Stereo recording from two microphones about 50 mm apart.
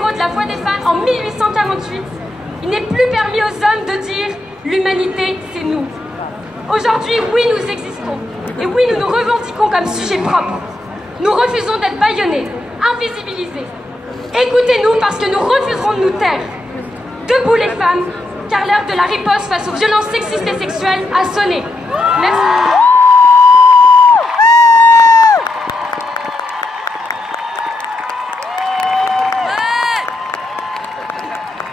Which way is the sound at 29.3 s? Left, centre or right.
Centre.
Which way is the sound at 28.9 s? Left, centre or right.
Centre.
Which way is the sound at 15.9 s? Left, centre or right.
Centre.